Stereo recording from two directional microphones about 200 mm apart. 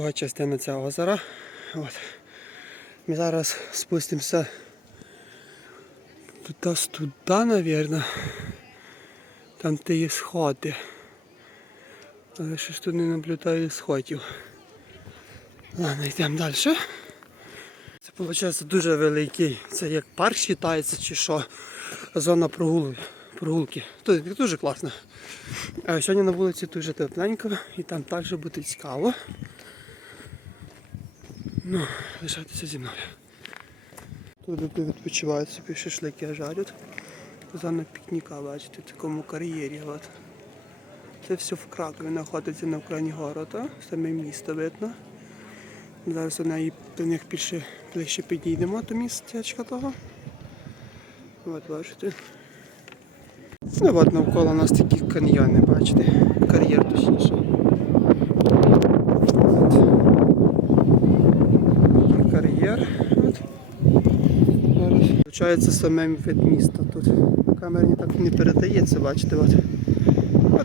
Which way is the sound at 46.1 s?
10° right (ahead or behind).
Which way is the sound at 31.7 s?
10° right (ahead or behind).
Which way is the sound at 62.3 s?
5° right (ahead or behind).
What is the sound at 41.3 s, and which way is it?
Speech, 5° right (ahead or behind).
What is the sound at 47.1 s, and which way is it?
Speech, 5° right (ahead or behind).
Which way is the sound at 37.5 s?
5° right (ahead or behind).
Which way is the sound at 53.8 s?
5° right (ahead or behind).